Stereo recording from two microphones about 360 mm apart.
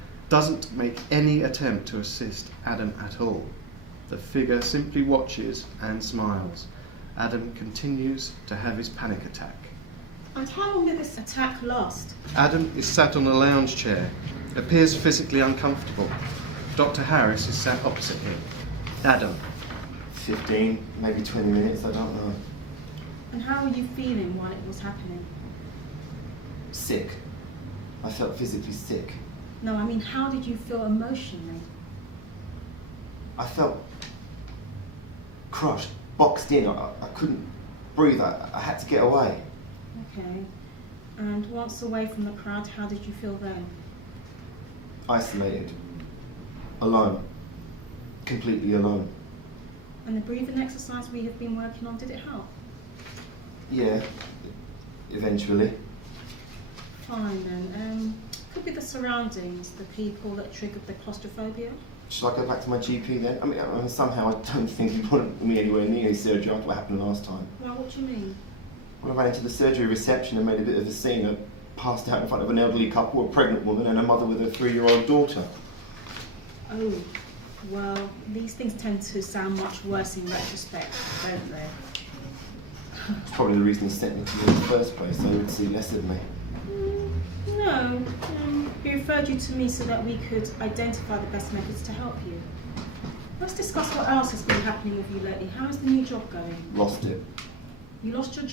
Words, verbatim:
doesn't make any attempt to assist Adam at all. The figure simply watches and smiles. Adam continues to have his panic attack. And how long did this attack last? Adam is sat on a lounge chair, appears physically uncomfortable. Doctor Harris is sat opposite him. Adam. fifteen, maybe twenty minutes, I don't know. And how were you feeling while it was happening? Sick. I felt physically sick. No, I mean, how did you feel emotionally? I felt crushed, boxed in. I, I couldn't breathe. I, I had to get away. Okay. And once away from the crowd, how did you feel then? Isolated. Alone. Completely alone. And the breathing exercise we have been working on, did it help? Yeah, eventually. Fine then. Um, could be the surroundings, the people that triggered the claustrophobia. Should I go back to my G P then? I mean, I mean somehow I don't think he wanted me anywhere near his surgery after what happened last time. Well, what do you mean? When I ran into the surgery reception and made a bit of a scene, I passed out in front of an elderly couple, a pregnant woman and a mother with a three-year-old daughter. Oh, well, these things tend to sound much worse in retrospect, don't they? It's probably the reason he sent me to you in the first place, so he would see less of me. Mm, no, um, he referred you to me so that we could identify the best methods to help you. Let's discuss what else has been happening with you lately. How is the new job going? Lost it. You lost your job?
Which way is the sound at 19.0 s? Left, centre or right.
Right.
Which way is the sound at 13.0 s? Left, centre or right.
Right.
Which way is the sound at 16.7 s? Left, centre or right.
Right.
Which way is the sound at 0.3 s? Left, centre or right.
Right.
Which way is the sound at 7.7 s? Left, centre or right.
Right.